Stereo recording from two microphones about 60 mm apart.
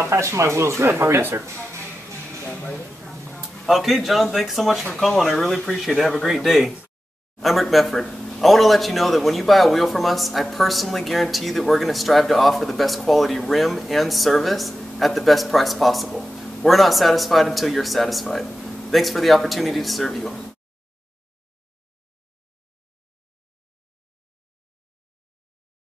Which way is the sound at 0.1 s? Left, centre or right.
Right.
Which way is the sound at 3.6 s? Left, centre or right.
Centre.